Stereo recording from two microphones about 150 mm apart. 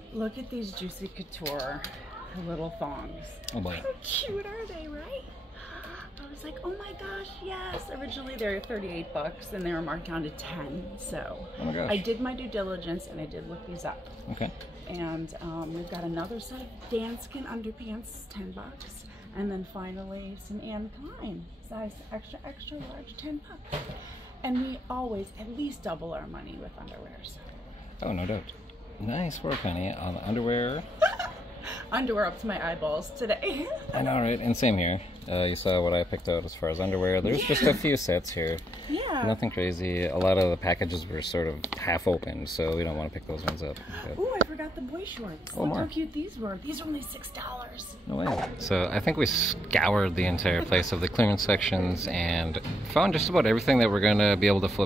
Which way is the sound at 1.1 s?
15° left (ahead or behind).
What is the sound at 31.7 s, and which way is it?
A woman's voice, 10° right (ahead or behind).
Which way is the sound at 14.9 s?
20° right (ahead or behind).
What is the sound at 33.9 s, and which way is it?
Speech, 40° left (ahead or behind).